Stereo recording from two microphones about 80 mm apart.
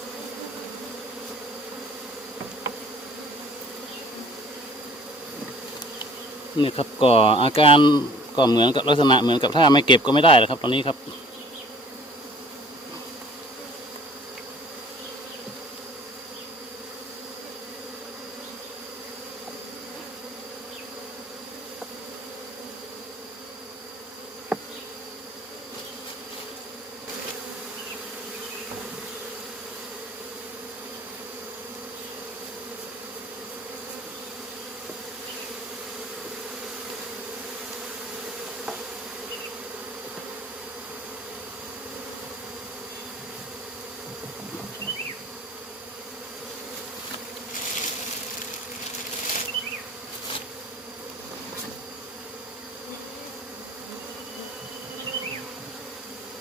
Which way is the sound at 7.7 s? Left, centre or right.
Left.